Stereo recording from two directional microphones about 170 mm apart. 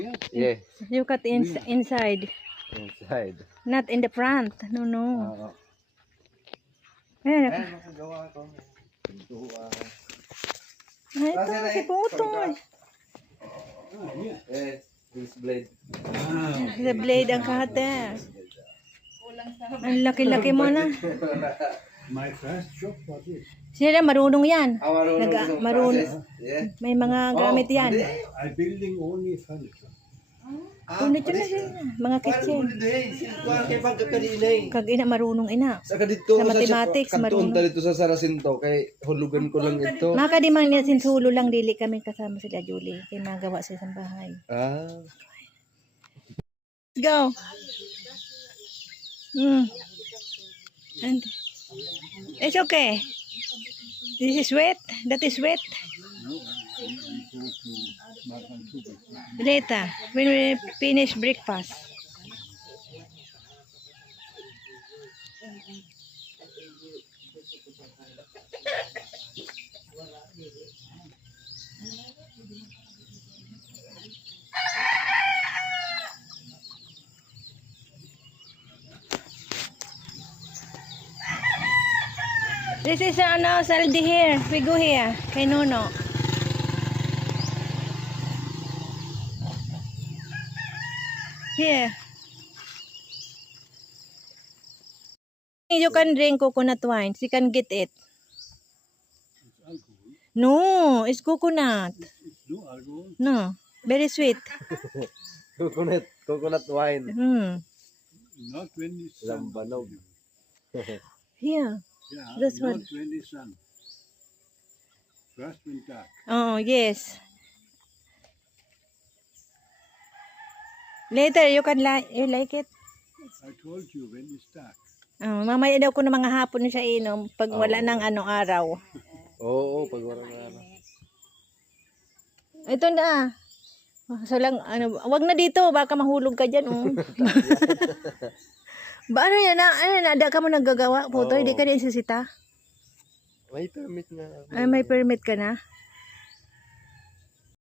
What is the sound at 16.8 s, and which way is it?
Speech, centre (ahead or behind).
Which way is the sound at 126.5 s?
15° right (ahead or behind).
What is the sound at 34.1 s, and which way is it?
A woman's voice, 20° right (ahead or behind).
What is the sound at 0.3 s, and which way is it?
Speech, centre (ahead or behind).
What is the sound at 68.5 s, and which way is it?
Chicken, centre (ahead or behind).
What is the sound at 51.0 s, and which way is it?
Speech, 10° left (ahead or behind).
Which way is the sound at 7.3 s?
10° left (ahead or behind).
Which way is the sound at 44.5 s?
40° right (ahead or behind).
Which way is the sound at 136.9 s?
Centre (ahead or behind).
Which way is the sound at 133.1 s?
20° left (ahead or behind).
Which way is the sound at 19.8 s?
5° left (ahead or behind).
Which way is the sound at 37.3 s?
40° right (ahead or behind).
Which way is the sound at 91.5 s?
10° left (ahead or behind).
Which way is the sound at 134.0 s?
5° right (ahead or behind).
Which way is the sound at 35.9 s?
30° right (ahead or behind).